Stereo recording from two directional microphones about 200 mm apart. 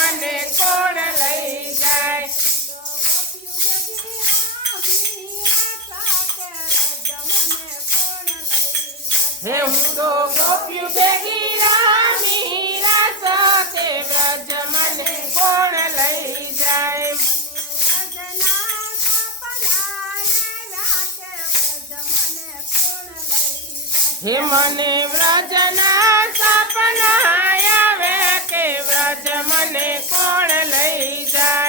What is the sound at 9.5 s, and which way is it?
Music, 15° right (ahead or behind).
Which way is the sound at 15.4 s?
15° right (ahead or behind).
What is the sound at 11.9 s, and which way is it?
Child singing, 20° right (ahead or behind).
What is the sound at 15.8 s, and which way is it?
Music, 15° right (ahead or behind).